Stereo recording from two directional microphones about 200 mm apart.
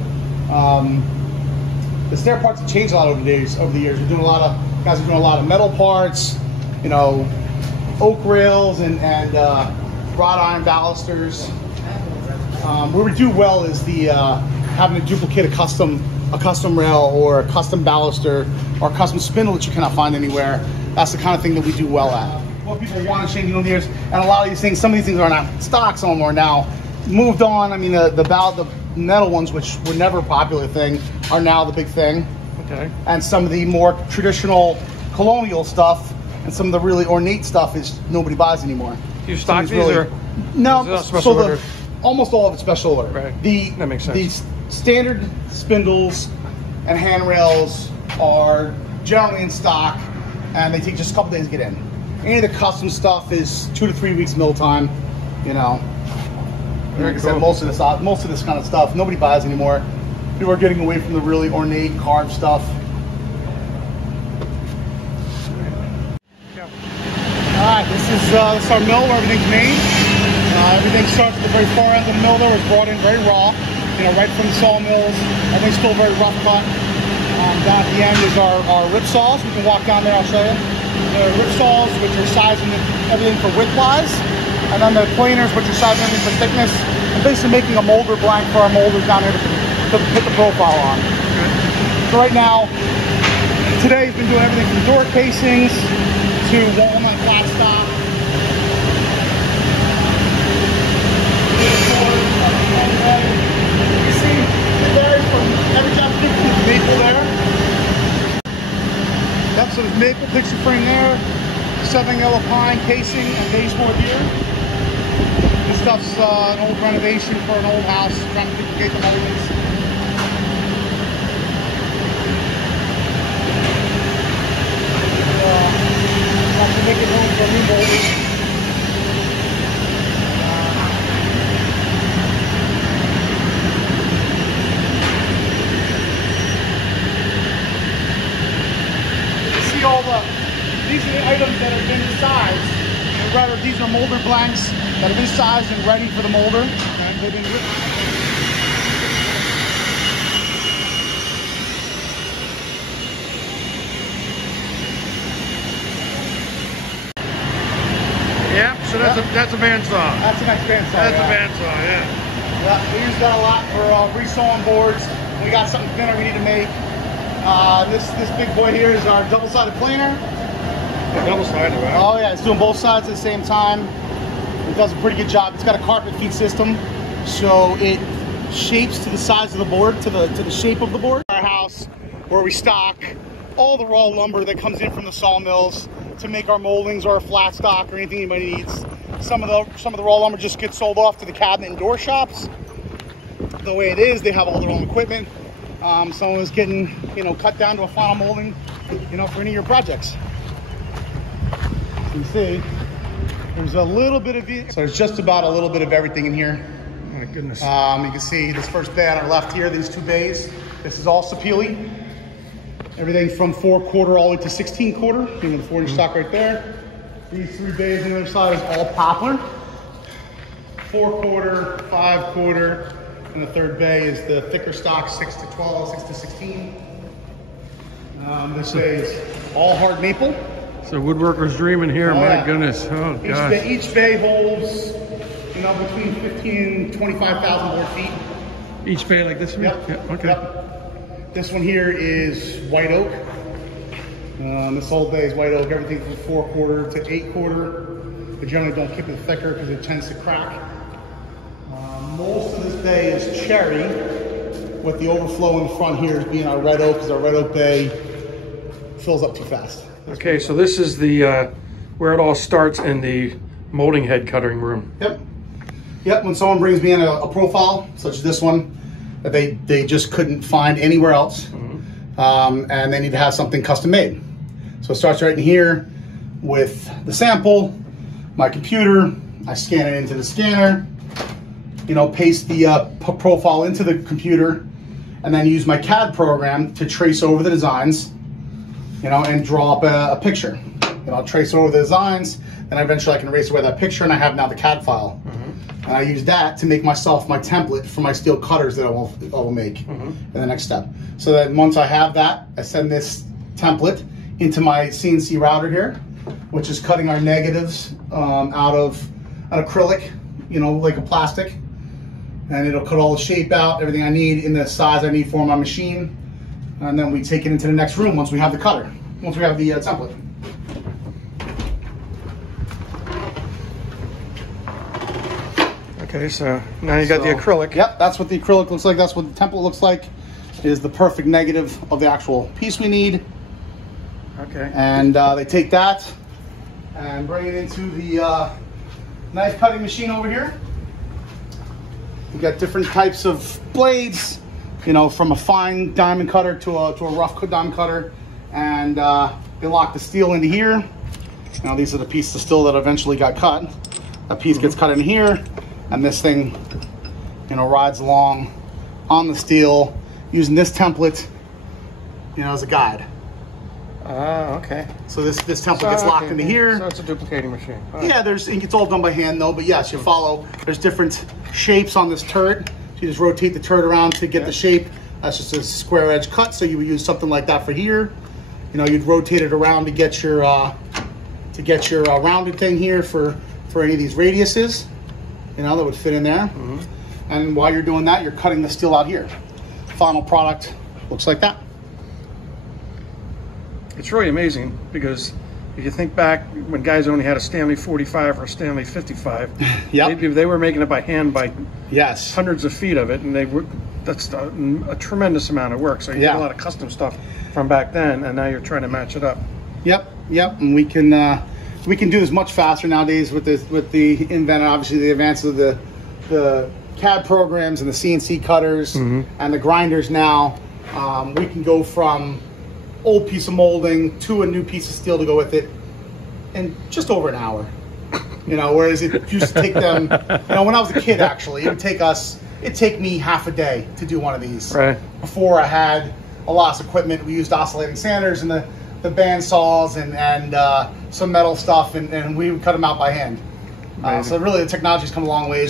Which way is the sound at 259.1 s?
40° left (ahead or behind).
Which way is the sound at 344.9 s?
35° right (ahead or behind).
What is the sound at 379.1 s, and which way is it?
A man's voice, 30° right (ahead or behind).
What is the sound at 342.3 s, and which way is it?
Speech, centre (ahead or behind).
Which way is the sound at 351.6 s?
30° right (ahead or behind).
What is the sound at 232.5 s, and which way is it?
A man's voice, 15° right (ahead or behind).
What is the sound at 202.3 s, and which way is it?
Speech, 30° left (ahead or behind).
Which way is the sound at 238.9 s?
25° right (ahead or behind).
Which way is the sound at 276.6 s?
Centre (ahead or behind).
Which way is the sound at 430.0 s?
25° right (ahead or behind).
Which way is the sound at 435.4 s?
Centre (ahead or behind).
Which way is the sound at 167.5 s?
35° left (ahead or behind).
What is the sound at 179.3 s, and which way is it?
Speech, 35° left (ahead or behind).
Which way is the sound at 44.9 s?
30° left (ahead or behind).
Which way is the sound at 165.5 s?
30° left (ahead or behind).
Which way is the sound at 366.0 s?
50° right (ahead or behind).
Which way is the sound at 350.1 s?
50° right (ahead or behind).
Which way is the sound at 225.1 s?
5° right (ahead or behind).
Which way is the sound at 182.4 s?
40° left (ahead or behind).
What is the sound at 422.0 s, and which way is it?
Speech, 25° right (ahead or behind).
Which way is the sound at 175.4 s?
25° left (ahead or behind).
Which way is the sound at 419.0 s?
10° right (ahead or behind).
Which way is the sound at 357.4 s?
35° right (ahead or behind).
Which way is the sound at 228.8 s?
50° right (ahead or behind).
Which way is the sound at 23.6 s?
Centre (ahead or behind).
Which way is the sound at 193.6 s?
45° left (ahead or behind).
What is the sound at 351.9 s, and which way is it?
Speech, 30° right (ahead or behind).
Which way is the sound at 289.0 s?
Centre (ahead or behind).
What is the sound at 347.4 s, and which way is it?
Speech, 45° right (ahead or behind).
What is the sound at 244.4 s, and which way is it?
Speech, 50° right (ahead or behind).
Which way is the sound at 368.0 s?
30° right (ahead or behind).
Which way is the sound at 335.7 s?
30° left (ahead or behind).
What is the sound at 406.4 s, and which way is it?
A man's voice, 5° right (ahead or behind).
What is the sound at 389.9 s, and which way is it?
Speech, 40° right (ahead or behind).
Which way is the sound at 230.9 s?
15° right (ahead or behind).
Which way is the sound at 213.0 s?
45° left (ahead or behind).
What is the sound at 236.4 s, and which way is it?
Speech, 50° right (ahead or behind).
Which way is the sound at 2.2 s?
30° left (ahead or behind).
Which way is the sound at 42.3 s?
25° left (ahead or behind).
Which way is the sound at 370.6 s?
30° right (ahead or behind).